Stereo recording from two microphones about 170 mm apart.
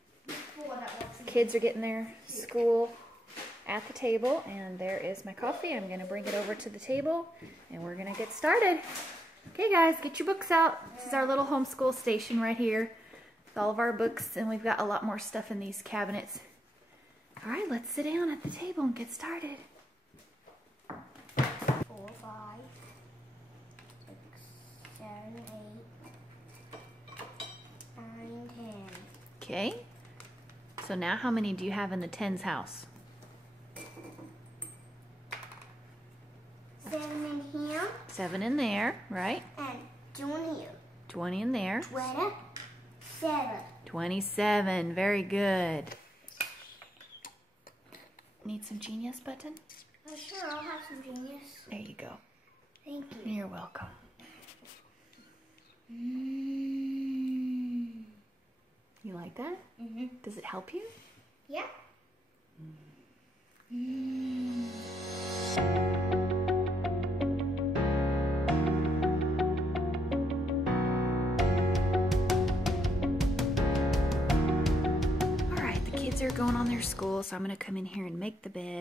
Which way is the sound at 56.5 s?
5° right (ahead or behind).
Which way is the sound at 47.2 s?
55° left (ahead or behind).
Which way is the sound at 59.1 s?
15° right (ahead or behind).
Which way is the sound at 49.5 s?
55° left (ahead or behind).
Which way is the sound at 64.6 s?
Centre (ahead or behind).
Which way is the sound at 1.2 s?
10° right (ahead or behind).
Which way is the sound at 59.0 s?
10° right (ahead or behind).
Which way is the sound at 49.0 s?
5° right (ahead or behind).